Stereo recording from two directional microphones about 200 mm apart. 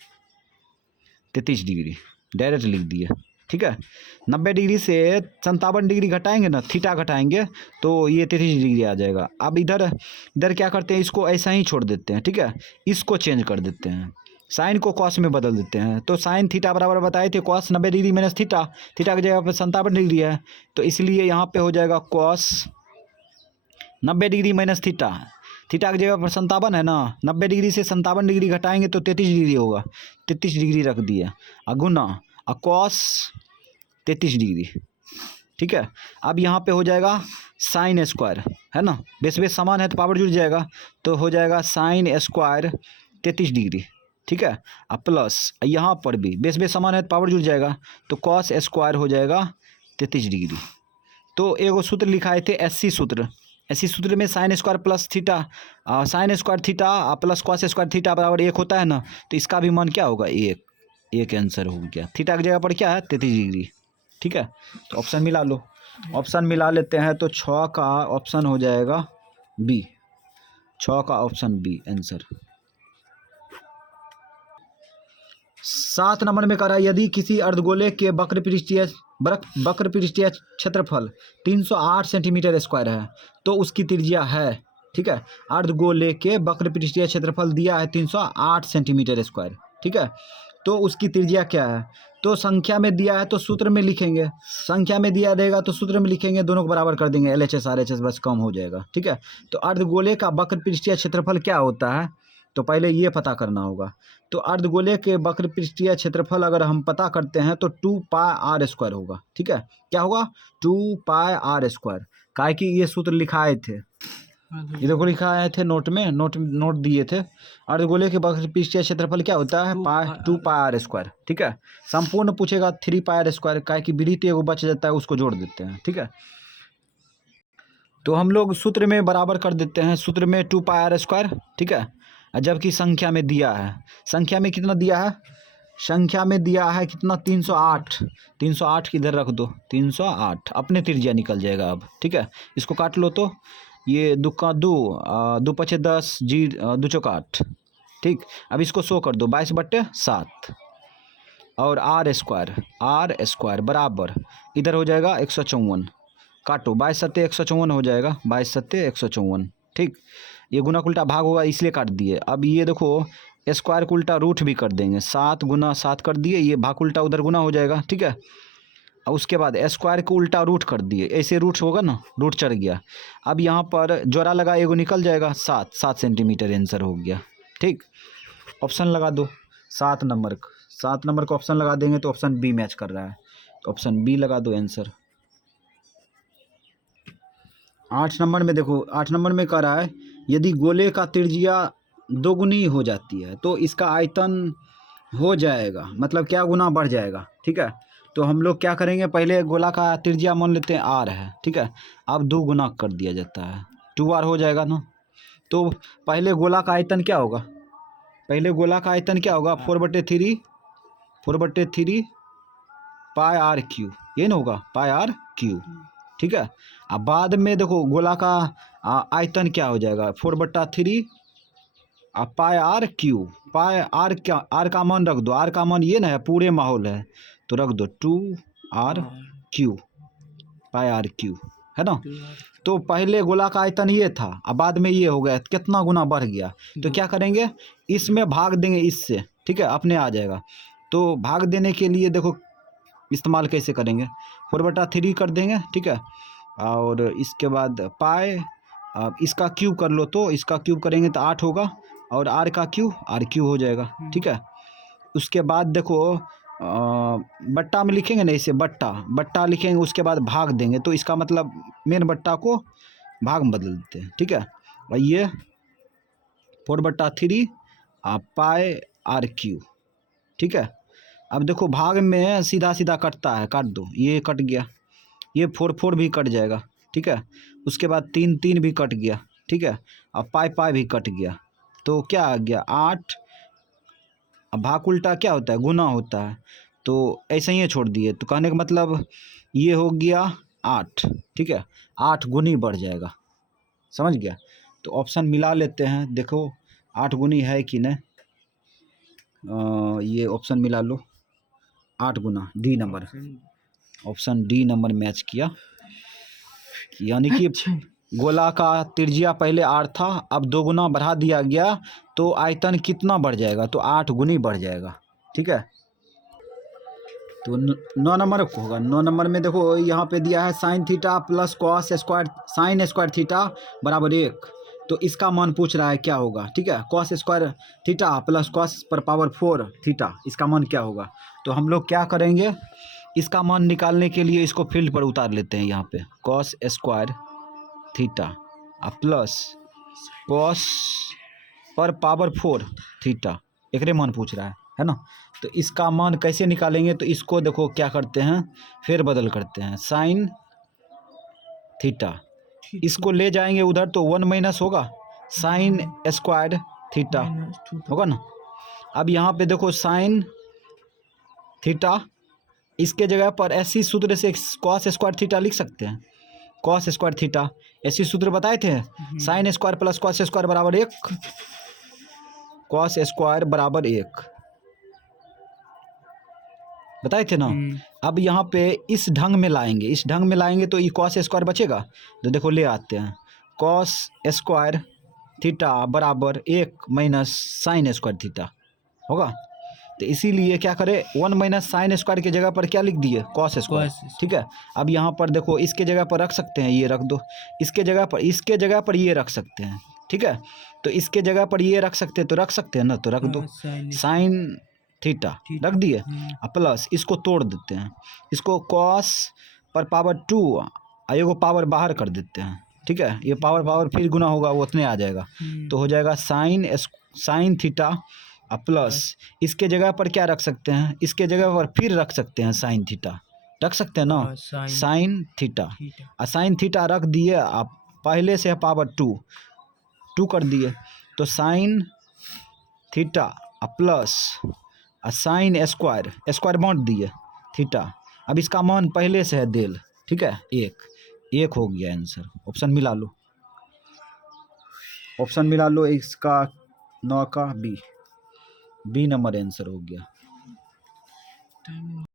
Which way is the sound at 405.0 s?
35° right (ahead or behind).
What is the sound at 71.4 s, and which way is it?
Speech, 35° right (ahead or behind).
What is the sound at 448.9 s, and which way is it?
Speech, 25° right (ahead or behind).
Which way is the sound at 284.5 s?
35° right (ahead or behind).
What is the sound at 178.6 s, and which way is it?
Speech, 35° right (ahead or behind).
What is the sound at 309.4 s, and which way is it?
Speech, 25° right (ahead or behind).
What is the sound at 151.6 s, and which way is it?
Speech, 40° right (ahead or behind).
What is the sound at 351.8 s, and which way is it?
Speech, 30° right (ahead or behind).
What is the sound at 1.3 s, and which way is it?
Speech, 40° right (ahead or behind).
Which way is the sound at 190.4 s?
20° right (ahead or behind).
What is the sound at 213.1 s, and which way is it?
A man's voice, 30° right (ahead or behind).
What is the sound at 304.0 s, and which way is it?
Speech, 30° right (ahead or behind).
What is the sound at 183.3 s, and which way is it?
Speech, 30° right (ahead or behind).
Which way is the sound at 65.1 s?
40° right (ahead or behind).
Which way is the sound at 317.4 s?
20° right (ahead or behind).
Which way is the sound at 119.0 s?
25° right (ahead or behind).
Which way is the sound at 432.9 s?
35° right (ahead or behind).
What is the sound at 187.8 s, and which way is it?
Speech, 20° right (ahead or behind).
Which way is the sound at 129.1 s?
30° right (ahead or behind).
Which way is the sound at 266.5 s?
35° right (ahead or behind).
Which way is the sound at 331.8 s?
15° right (ahead or behind).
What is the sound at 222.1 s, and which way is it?
Speech, 30° right (ahead or behind).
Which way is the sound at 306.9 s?
30° right (ahead or behind).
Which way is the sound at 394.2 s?
20° right (ahead or behind).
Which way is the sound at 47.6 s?
40° right (ahead or behind).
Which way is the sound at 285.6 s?
40° right (ahead or behind).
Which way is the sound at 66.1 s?
20° right (ahead or behind).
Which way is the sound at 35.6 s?
40° right (ahead or behind).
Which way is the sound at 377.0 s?
30° right (ahead or behind).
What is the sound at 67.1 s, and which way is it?
Speech, 20° right (ahead or behind).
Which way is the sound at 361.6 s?
30° right (ahead or behind).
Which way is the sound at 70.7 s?
35° right (ahead or behind).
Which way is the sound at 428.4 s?
35° right (ahead or behind).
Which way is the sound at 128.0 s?
Centre (ahead or behind).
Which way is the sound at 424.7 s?
35° right (ahead or behind).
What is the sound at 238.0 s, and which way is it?
Speech, 30° right (ahead or behind).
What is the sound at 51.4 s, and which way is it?
Speech, 45° right (ahead or behind).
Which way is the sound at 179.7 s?
15° right (ahead or behind).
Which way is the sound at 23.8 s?
35° right (ahead or behind).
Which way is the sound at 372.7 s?
30° right (ahead or behind).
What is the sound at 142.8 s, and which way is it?
Speech, 35° right (ahead or behind).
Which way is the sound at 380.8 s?
30° right (ahead or behind).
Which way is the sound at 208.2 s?
35° right (ahead or behind).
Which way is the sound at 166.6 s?
40° right (ahead or behind).